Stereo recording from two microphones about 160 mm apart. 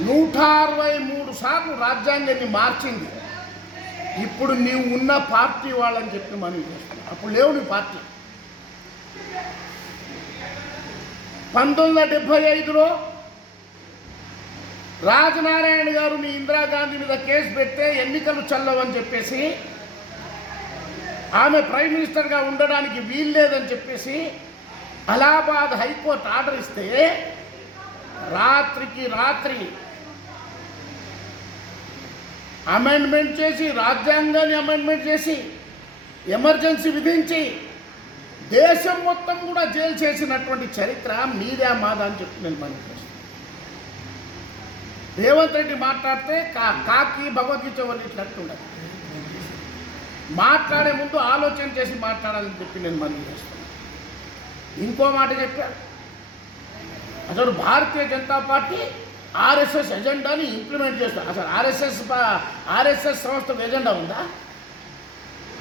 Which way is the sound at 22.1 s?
25° left (ahead or behind).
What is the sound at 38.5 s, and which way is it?
A man's voice, 30° left (ahead or behind).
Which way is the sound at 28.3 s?
25° left (ahead or behind).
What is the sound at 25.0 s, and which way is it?
A man's voice, 30° left (ahead or behind).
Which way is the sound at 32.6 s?
25° left (ahead or behind).